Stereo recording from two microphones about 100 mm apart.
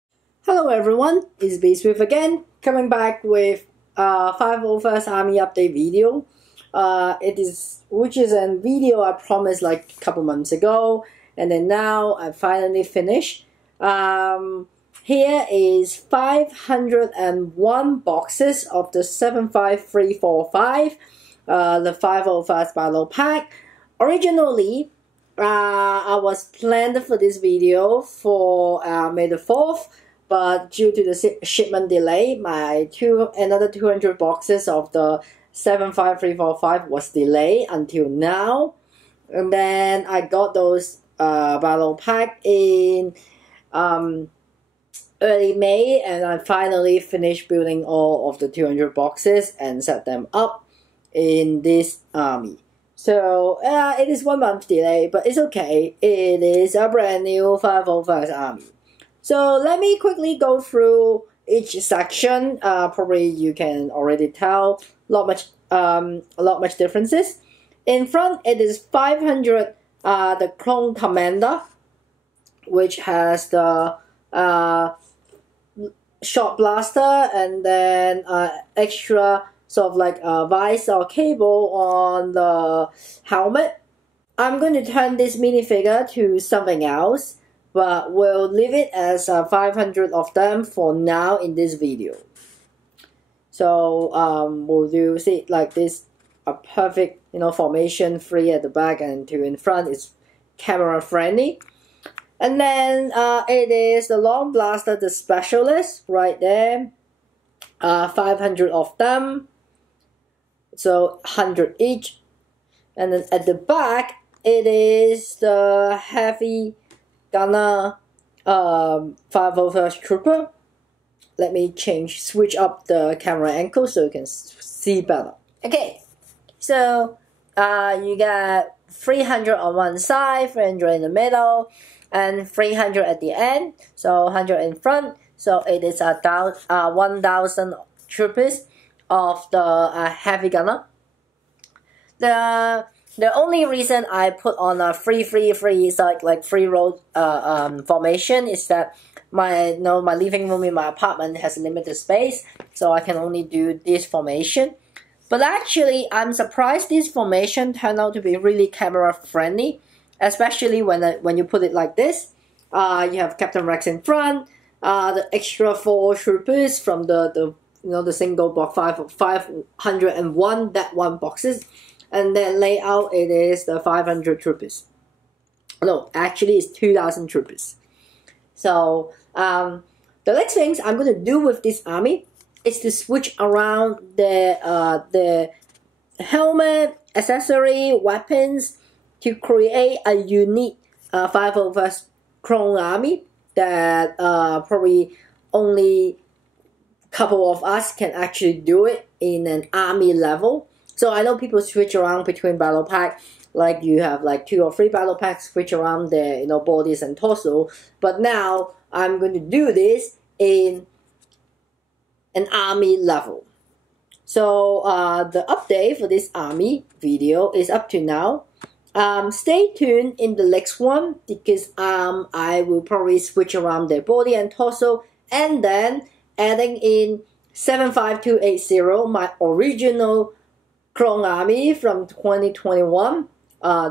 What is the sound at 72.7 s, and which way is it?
Speech, centre (ahead or behind).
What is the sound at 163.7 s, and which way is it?
A woman's voice, 5° right (ahead or behind).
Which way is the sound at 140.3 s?
5° right (ahead or behind).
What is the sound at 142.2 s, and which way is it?
A woman's voice, 10° right (ahead or behind).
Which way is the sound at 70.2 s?
Centre (ahead or behind).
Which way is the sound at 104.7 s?
30° right (ahead or behind).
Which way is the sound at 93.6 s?
5° right (ahead or behind).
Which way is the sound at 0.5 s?
Centre (ahead or behind).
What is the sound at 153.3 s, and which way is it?
Speech, 10° right (ahead or behind).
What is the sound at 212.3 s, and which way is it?
Speech, 5° right (ahead or behind).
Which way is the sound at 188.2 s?
5° right (ahead or behind).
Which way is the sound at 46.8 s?
5° right (ahead or behind).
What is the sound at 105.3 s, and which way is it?
Speech, 10° right (ahead or behind).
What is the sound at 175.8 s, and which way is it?
A woman's voice, 5° right (ahead or behind).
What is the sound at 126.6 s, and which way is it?
Speech, 5° right (ahead or behind).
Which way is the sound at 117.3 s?
5° right (ahead or behind).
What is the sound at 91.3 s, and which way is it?
Speech, 45° right (ahead or behind).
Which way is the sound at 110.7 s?
Centre (ahead or behind).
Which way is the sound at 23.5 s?
Centre (ahead or behind).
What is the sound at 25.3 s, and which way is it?
Speech, 5° right (ahead or behind).